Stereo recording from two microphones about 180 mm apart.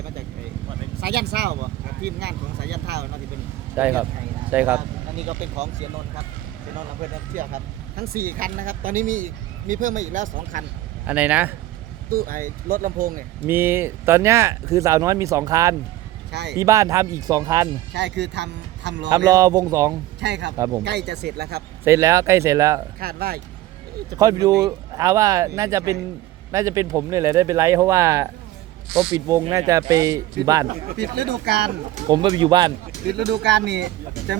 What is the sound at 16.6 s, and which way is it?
Speech, 20° right (ahead or behind).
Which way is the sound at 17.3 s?
20° right (ahead or behind).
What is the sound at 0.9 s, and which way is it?
Speech, 60° right (ahead or behind).